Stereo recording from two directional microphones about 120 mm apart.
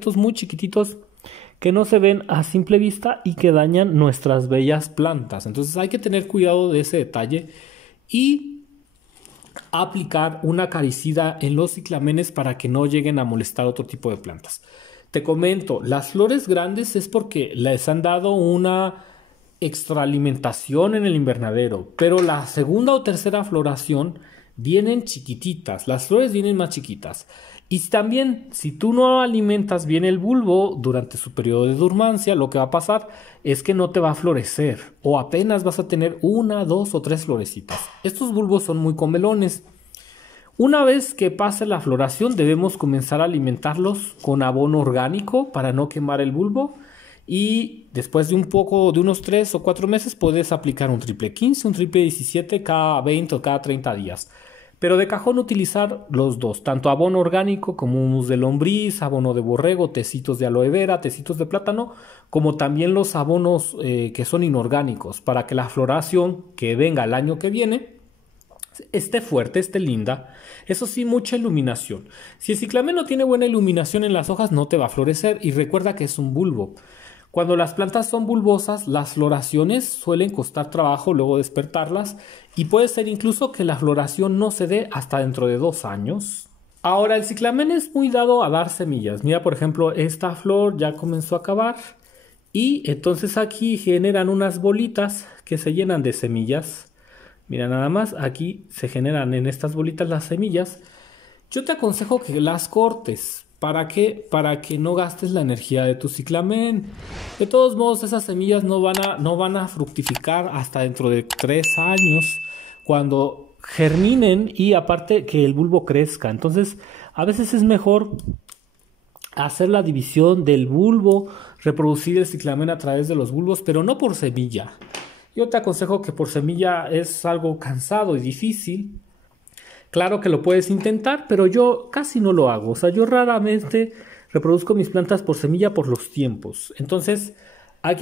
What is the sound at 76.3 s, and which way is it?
Speech, 25° left (ahead or behind).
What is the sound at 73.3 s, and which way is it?
Speech, 35° left (ahead or behind).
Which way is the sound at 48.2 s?
60° left (ahead or behind).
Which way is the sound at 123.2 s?
80° left.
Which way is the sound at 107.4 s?
50° left (ahead or behind).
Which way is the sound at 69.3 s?
5° left (ahead or behind).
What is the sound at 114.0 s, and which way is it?
Speech, 40° right (ahead or behind).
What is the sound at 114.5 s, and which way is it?
Speech, 60° right (ahead or behind).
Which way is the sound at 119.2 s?
55° right (ahead or behind).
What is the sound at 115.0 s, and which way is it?
Speech, 65° right (ahead or behind).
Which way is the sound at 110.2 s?
70° left (ahead or behind).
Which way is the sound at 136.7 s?
15° left (ahead or behind).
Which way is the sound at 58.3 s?
20° left (ahead or behind).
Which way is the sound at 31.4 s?
50° left (ahead or behind).